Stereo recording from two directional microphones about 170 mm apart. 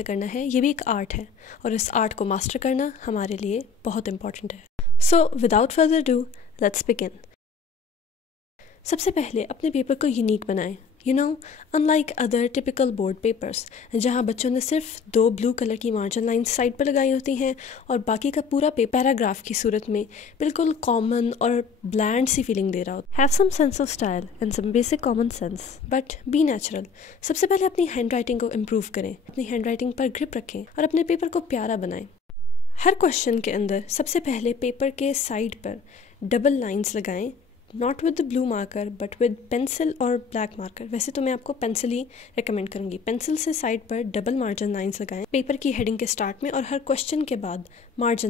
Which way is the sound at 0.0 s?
45° left (ahead or behind).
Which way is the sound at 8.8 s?
40° left (ahead or behind).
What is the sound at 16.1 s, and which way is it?
Speech, 45° left (ahead or behind).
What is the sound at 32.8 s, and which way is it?
A woman's voice, 45° left (ahead or behind).